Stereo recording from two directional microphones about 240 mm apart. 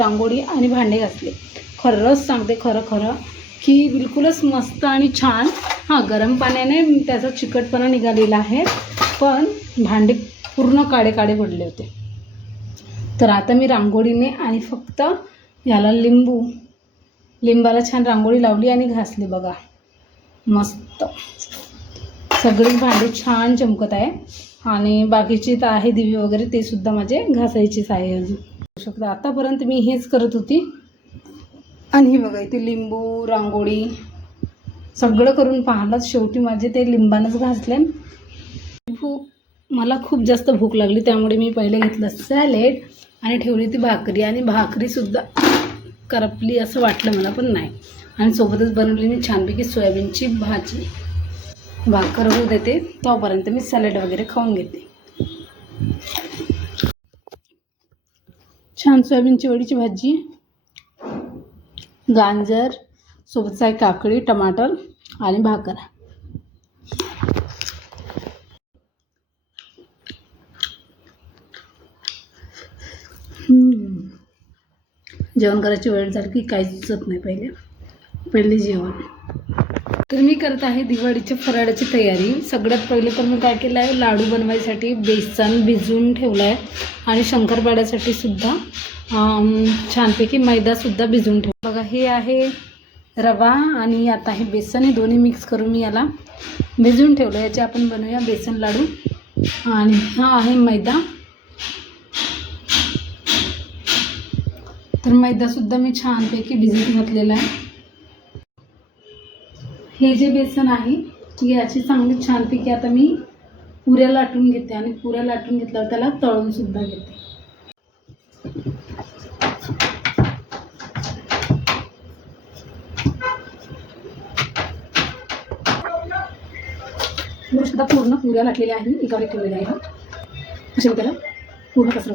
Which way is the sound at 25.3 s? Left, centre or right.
Centre.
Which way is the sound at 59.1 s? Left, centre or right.
Centre.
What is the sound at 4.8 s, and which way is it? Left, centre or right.
A woman's voice, centre.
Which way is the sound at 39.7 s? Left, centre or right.
Centre.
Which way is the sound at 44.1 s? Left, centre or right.
Centre.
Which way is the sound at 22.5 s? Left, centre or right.
Centre.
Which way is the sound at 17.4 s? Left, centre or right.
Centre.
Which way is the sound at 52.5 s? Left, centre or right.
Centre.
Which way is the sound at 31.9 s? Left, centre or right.
Left.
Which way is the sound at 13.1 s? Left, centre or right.
Centre.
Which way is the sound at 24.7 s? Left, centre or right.
Left.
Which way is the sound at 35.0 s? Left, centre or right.
Centre.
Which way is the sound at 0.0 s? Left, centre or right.
Centre.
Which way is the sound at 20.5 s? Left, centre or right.
Centre.